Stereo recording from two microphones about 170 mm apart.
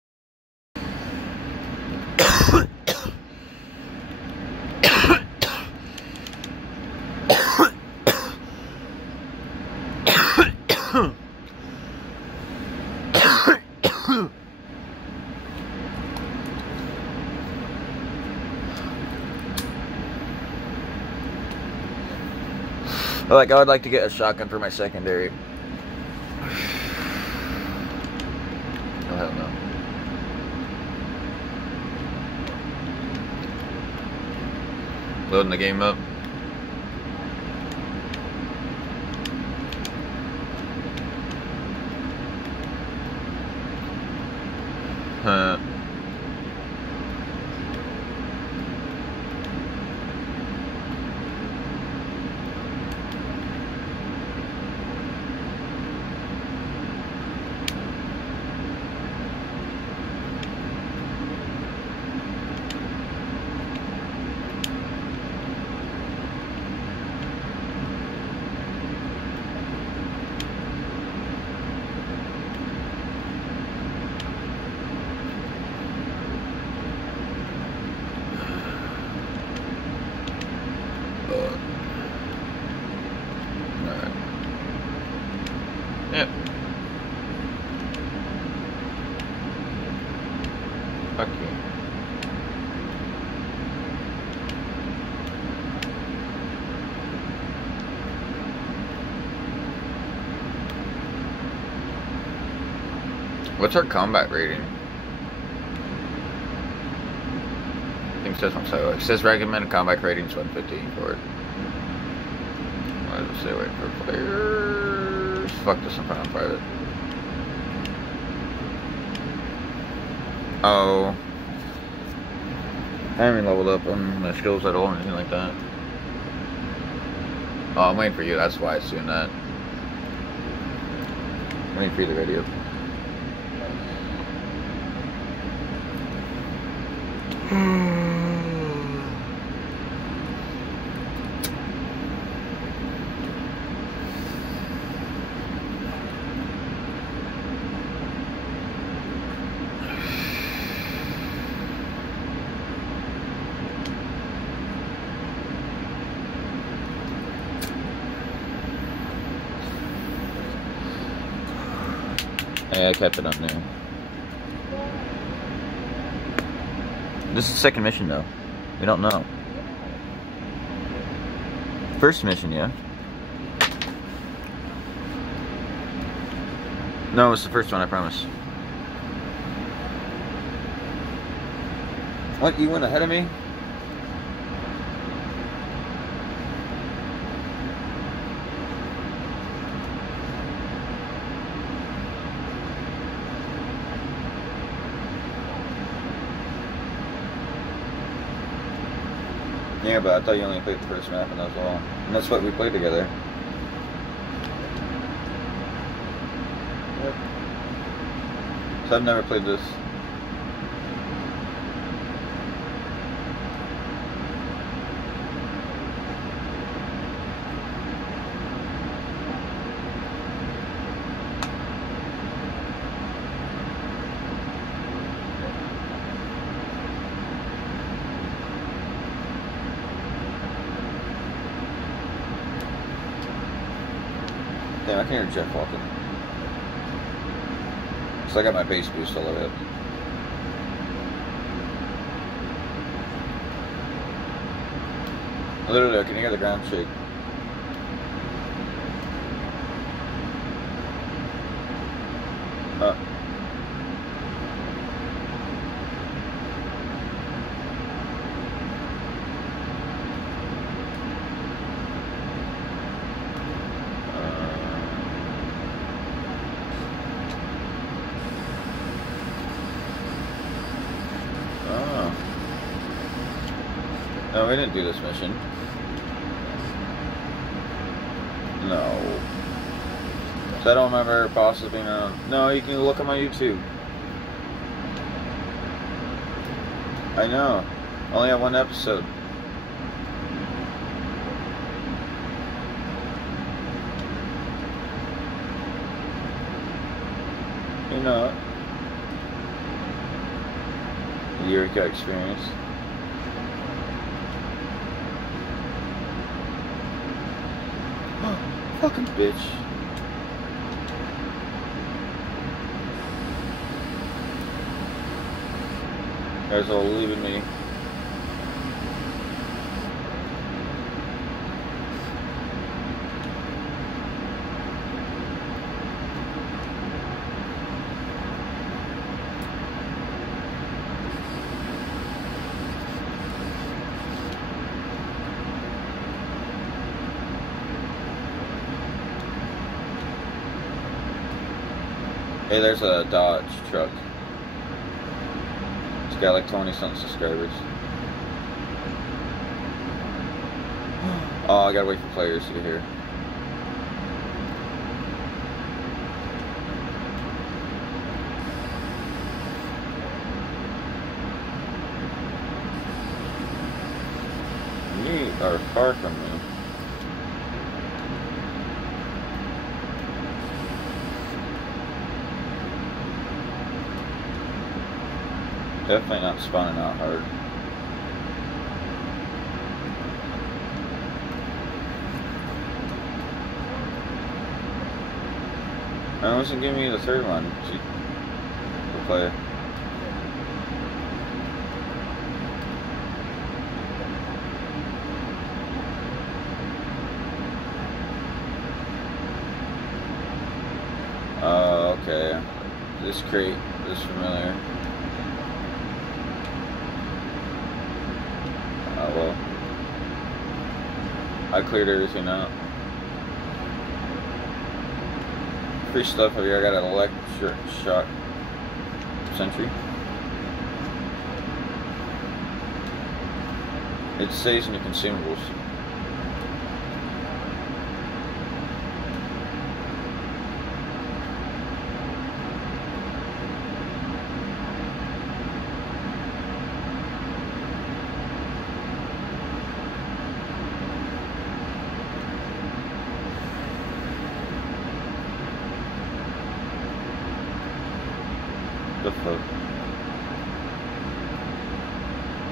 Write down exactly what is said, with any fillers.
Like, I would like to get a shotgun for my secondary. Oh, hell no. Loading the game up. Huh. Yep. Fuck you. What's our combat rating? I think it says on so. It says recommended combat rating is one fifty for it. Why does it say wait for players? Fuck this, I'm playing on private. Oh. I haven't leveled up on my skills at all or anything like that. Oh, I'm waiting for you, that's why it's doing that. I'm waiting for you to ready up. Yeah, I kept it on there. This is the second mission, though. We don't know. First mission, yeah. No, it's the first one, I promise. What? You went ahead of me? Yeah, but I thought you only played the first map and that was all. And that's what we played together. Yep. So I've never played this. Damn, I can hear Jeff walking. So I got my base boost all the way up. Literally, I can hear the ground shake. Uh. No, we didn't do this mission. No. So I don't remember bosses being around. No, you can look on my YouTube. I know. I only have one episode. You know it. The Eureka experience. Fucking bitch. You guys all leaving me. Hey, there's a Dodge truck. It's got like twenty something subscribers. Oh, I gotta wait for players to get here. You are far from me. Definitely not spawning out hard. I wasn't giving me the third one to play. Oh, okay. This crate is familiar. Oh well. I cleared everything out. Free stuff over here. I got an electric shock sentry. It saves in your consumables. The fuck?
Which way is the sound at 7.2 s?
25° right (ahead or behind).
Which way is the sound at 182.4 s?
25° left (ahead or behind).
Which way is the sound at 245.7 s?
25° left (ahead or behind).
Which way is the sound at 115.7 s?
5° right (ahead or behind).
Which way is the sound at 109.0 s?
5° right (ahead or behind).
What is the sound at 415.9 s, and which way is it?
Speech, 25° left (ahead or behind).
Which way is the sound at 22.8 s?
5° left (ahead or behind).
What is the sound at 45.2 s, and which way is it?
Vehicle, 5° right (ahead or behind).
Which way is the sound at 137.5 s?
10° right (ahead or behind).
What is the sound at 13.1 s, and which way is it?
Cough, 25° right (ahead or behind).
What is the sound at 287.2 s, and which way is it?
Speech, 25° left (ahead or behind).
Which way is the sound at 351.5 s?
25° left (ahead or behind).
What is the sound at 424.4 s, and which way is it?
Speech, 25° left (ahead or behind).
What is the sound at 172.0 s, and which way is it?
A man's voice, 20° left (ahead or behind).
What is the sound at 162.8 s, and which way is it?
Music, 30° left (ahead or behind).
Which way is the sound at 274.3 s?
25° left (ahead or behind).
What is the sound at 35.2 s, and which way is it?
Speech, 5° right (ahead or behind).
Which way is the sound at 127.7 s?
Centre (ahead or behind).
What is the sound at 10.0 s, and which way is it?
Cough, 10° right (ahead or behind).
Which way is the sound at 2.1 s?
5° right (ahead or behind).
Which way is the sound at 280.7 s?
25° left (ahead or behind).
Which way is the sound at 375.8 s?
25° left (ahead or behind).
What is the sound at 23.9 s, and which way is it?
Speech, 15° left (ahead or behind).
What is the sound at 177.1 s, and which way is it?
Speech, 5° right (ahead or behind).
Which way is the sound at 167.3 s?
15° left (ahead or behind).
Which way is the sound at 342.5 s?
25° left (ahead or behind).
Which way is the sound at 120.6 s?
5° right (ahead or behind).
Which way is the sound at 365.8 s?
25° left (ahead or behind).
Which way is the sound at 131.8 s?
15° right (ahead or behind).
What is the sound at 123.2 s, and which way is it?
Speech, 5° right (ahead or behind).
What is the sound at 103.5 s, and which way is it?
Speech, 5° right (ahead or behind).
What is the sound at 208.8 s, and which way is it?
Speech, 25° left (ahead or behind).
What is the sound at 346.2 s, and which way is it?
Speech, 25° left (ahead or behind).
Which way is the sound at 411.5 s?
25° left (ahead or behind).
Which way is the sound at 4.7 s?
Centre (ahead or behind).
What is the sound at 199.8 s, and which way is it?
Speech, 25° left (ahead or behind).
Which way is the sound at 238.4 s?
25° left (ahead or behind).